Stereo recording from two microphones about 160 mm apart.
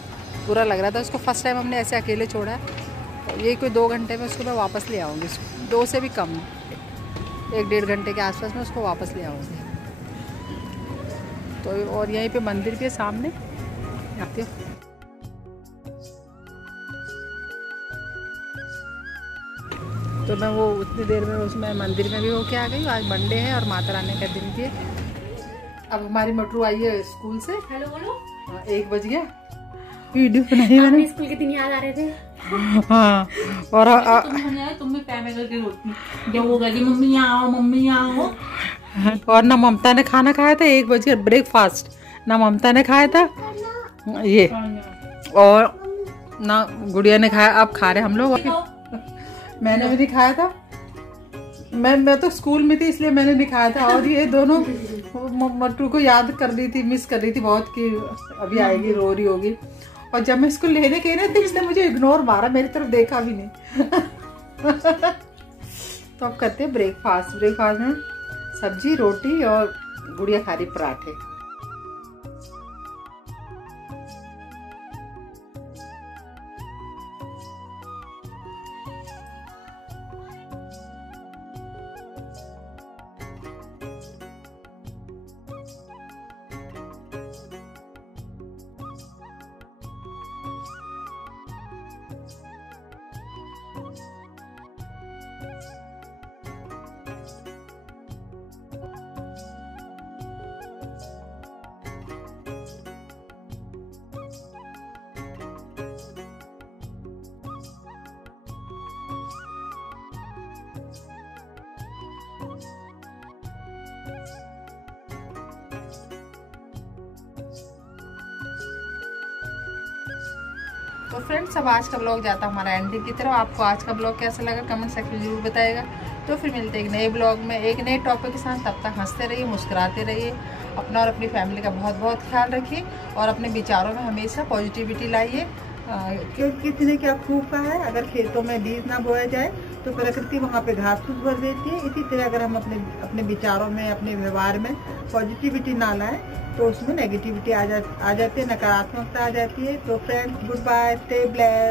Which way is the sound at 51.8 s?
20° left (ahead or behind).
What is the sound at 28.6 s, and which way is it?
Speech, 15° left (ahead or behind).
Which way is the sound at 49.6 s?
20° left (ahead or behind).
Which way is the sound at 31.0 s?
90° right.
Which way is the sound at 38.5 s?
Centre (ahead or behind).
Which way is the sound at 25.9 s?
25° left (ahead or behind).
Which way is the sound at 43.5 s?
Centre (ahead or behind).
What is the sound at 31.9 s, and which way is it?
Speech, 5° left (ahead or behind).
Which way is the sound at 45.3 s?
Centre (ahead or behind).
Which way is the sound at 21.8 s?
5° left (ahead or behind).